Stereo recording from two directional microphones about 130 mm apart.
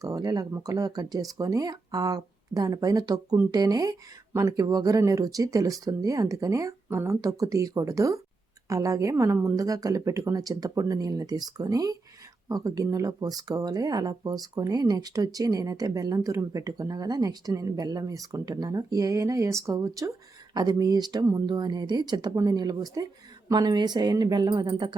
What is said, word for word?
చేసుకోవాలి. ఇలా ముక్కలుగా కట్ చేసుకొని ఆ దానిపైన తొక్కు ఉంటేనే మనకి ఒగరనే రుచి తెలుస్తుంది. అందుకని మనం తొక్కు తీయకూడదు. అలాగే మనం ముందుగా కలిపెట్టుకున్న చింతపండు నీళ్ళని తీసుకొని ఒక గిన్నెలో పోసుకోవాలి. అలా పోసుకొని నెక్స్ట్ వచ్చి నేనైతే బెల్లం తురుము పెట్టుకున్నా కదా, నెక్స్ట్ నేను బెల్లం వేసుకుంటున్నాను. ఏదైనా వేసుకోవచ్చు, అది మీ ఇష్టం. ముందు అనేది చింతపండు నీళ్ళు పోస్తే మనం వేసే బెల్లం అదంతా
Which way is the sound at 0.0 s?
30° right (ahead or behind).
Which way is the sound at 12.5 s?
25° right (ahead or behind).